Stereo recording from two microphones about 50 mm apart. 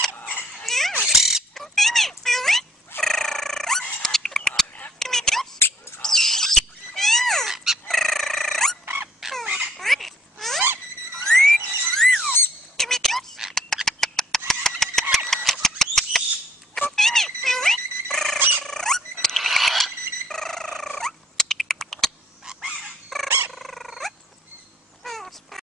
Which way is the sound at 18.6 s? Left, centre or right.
Centre.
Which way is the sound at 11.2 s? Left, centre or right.
Centre.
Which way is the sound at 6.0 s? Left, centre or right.
Centre.